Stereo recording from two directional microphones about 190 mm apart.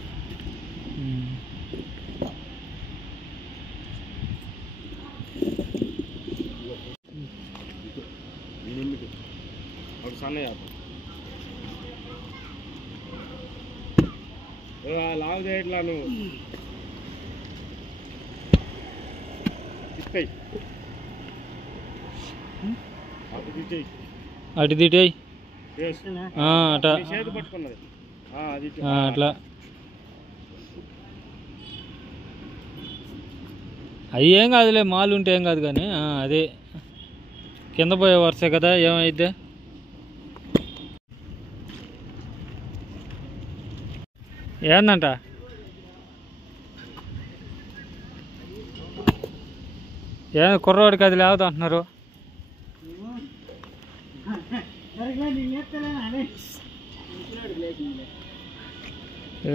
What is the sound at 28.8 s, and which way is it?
A man's voice, centre (ahead or behind).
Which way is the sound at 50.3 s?
10° left (ahead or behind).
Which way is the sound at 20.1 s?
60° left (ahead or behind).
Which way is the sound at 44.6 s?
10° left (ahead or behind).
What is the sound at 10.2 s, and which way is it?
Speech, 50° left (ahead or behind).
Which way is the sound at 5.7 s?
45° left (ahead or behind).